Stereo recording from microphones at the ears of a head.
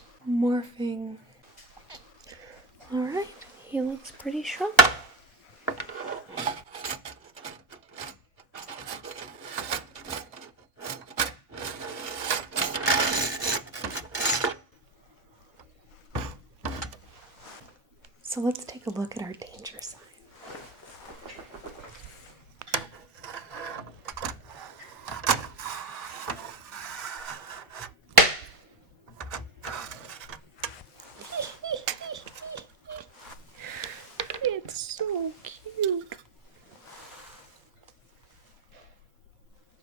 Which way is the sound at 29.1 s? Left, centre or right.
Right.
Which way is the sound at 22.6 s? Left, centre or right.
Right.